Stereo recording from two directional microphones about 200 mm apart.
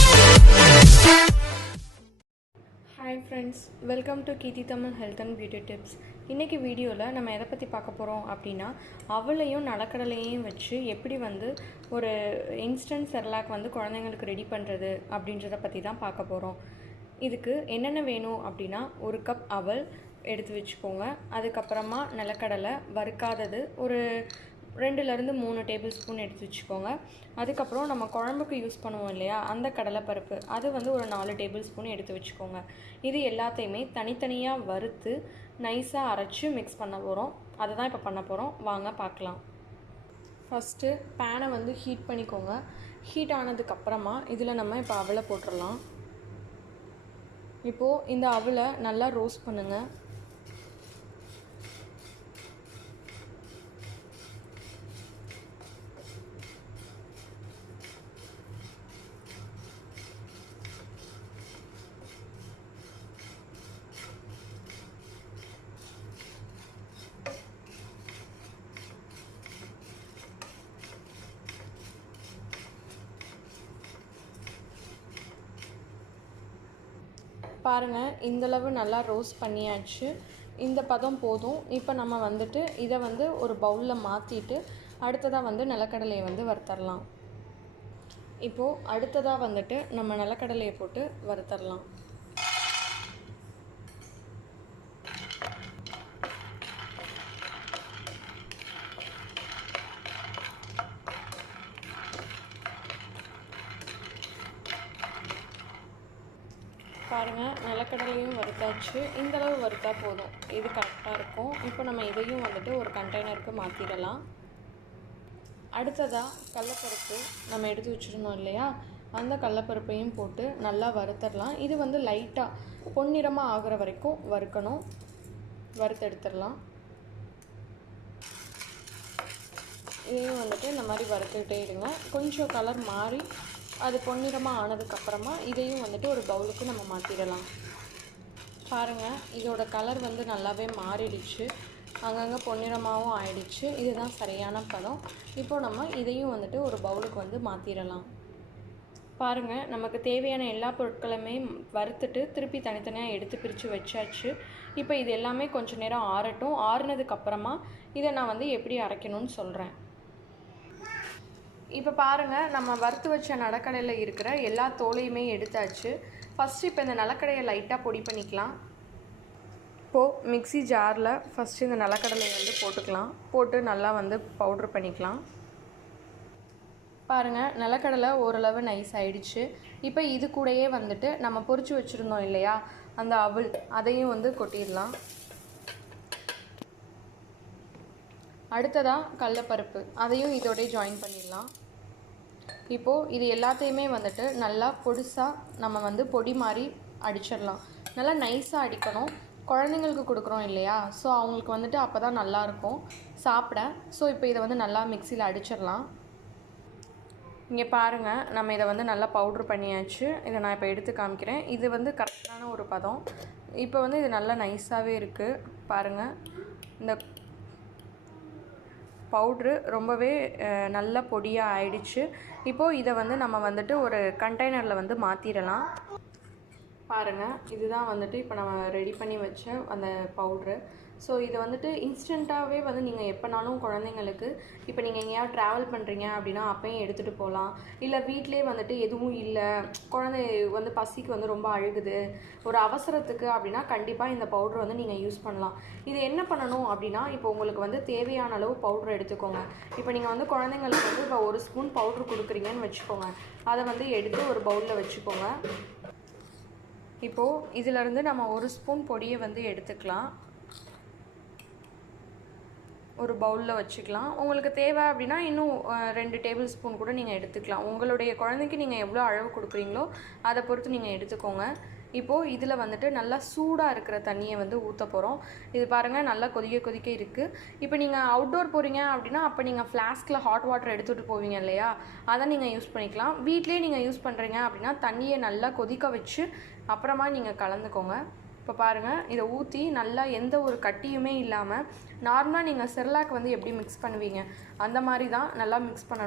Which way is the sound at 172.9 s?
10° right (ahead or behind).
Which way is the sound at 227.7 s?
15° right (ahead or behind).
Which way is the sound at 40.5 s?
30° right (ahead or behind).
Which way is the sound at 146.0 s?
25° right (ahead or behind).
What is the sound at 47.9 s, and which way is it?
A woman's voice, 25° right (ahead or behind).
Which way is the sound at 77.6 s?
25° right (ahead or behind).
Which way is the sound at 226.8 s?
15° right (ahead or behind).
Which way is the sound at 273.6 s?
15° right (ahead or behind).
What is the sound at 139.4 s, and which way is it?
Speech, 30° right (ahead or behind).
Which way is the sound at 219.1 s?
10° right (ahead or behind).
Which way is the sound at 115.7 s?
30° right (ahead or behind).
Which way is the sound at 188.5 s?
20° right (ahead or behind).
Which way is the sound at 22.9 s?
10° left (ahead or behind).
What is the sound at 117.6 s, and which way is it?
A woman's voice, 30° right (ahead or behind).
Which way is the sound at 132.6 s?
25° right (ahead or behind).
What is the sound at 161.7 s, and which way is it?
A woman's voice, 15° right (ahead or behind).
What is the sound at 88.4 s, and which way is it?
A woman's voice, 30° right (ahead or behind).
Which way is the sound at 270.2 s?
15° right (ahead or behind).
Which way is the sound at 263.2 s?
15° right (ahead or behind).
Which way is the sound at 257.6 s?
15° right (ahead or behind).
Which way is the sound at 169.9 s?
15° right (ahead or behind).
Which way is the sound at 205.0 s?
25° right (ahead or behind).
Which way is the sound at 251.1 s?
10° right (ahead or behind).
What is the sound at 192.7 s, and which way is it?
A woman's voice, 25° right (ahead or behind).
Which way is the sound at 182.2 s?
15° right (ahead or behind).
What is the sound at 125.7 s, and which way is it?
A woman's voice, 35° right (ahead or behind).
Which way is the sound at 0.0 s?
Centre (ahead or behind).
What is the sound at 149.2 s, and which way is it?
A woman's voice, 5° left (ahead or behind).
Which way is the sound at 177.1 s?
20° right (ahead or behind).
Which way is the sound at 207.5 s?
20° right (ahead or behind).